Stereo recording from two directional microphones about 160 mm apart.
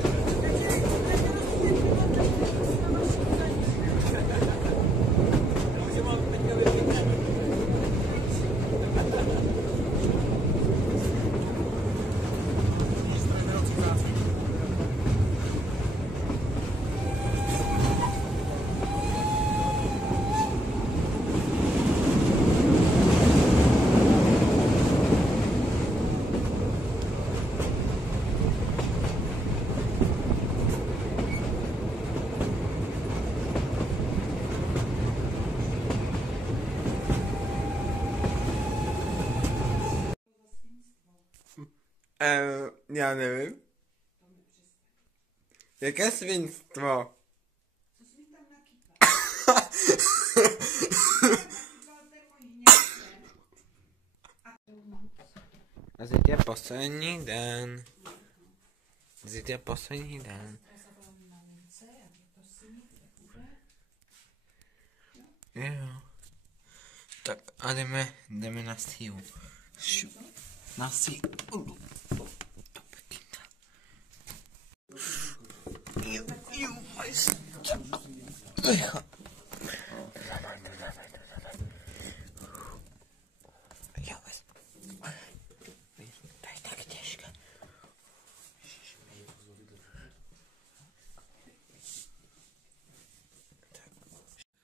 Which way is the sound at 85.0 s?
5° left (ahead or behind).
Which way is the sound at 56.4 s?
5° right (ahead or behind).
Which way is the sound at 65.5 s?
5° right (ahead or behind).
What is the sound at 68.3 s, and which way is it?
Speech, centre (ahead or behind).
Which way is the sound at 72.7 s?
5° left (ahead or behind).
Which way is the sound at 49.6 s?
15° right (ahead or behind).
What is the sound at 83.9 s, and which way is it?
Whispering, 10° left (ahead or behind).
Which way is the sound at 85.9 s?
10° left (ahead or behind).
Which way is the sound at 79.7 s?
15° left (ahead or behind).